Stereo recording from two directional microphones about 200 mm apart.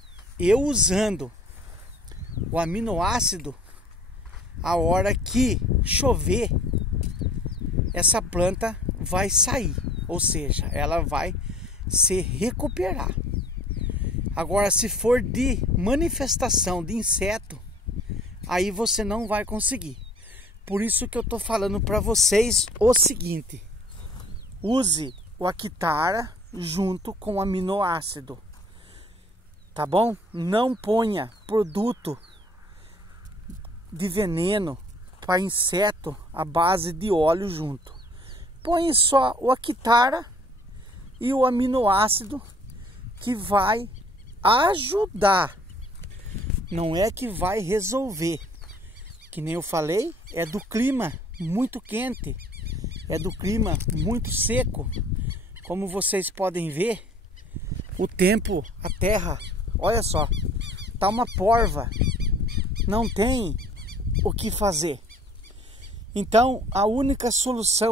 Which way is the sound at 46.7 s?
25° right (ahead or behind).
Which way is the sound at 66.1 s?
35° right (ahead or behind).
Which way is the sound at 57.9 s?
45° right (ahead or behind).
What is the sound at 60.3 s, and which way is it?
Speech, 60° right (ahead or behind).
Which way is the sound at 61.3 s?
10° right (ahead or behind).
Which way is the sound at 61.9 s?
55° right (ahead or behind).